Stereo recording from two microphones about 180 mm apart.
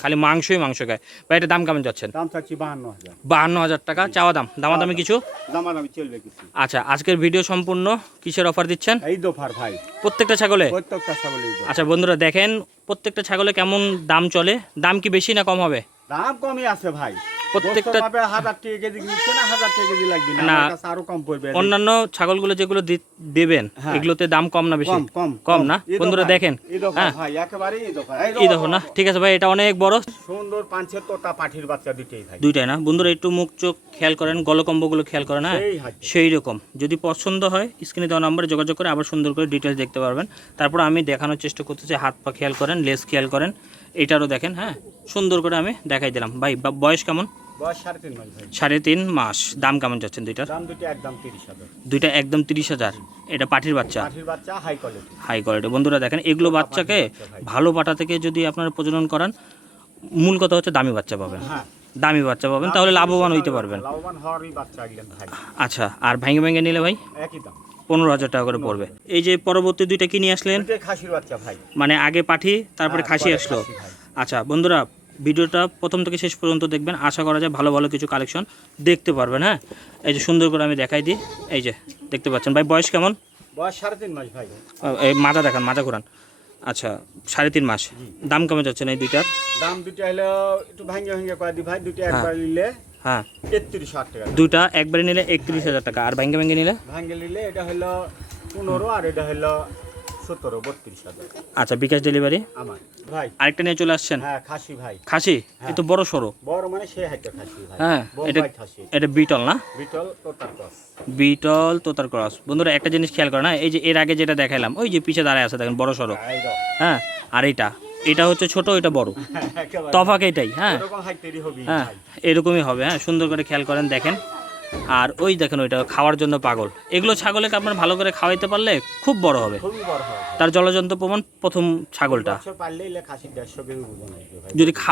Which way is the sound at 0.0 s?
Centre (ahead or behind).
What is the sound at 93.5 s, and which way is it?
Speech, centre (ahead or behind).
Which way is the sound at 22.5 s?
5° right (ahead or behind).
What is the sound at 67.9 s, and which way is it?
Speech, 5° right (ahead or behind).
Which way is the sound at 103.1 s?
Centre (ahead or behind).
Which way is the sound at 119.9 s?
10° right (ahead or behind).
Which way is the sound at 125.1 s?
5° right (ahead or behind).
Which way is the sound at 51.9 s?
5° right (ahead or behind).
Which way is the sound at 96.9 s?
5° right (ahead or behind).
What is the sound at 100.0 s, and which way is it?
Music, 5° right (ahead or behind).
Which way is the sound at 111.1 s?
10° right (ahead or behind).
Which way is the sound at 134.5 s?
10° right (ahead or behind).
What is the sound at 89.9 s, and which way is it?
A man's voice, centre (ahead or behind).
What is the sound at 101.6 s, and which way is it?
Speech, 15° left (ahead or behind).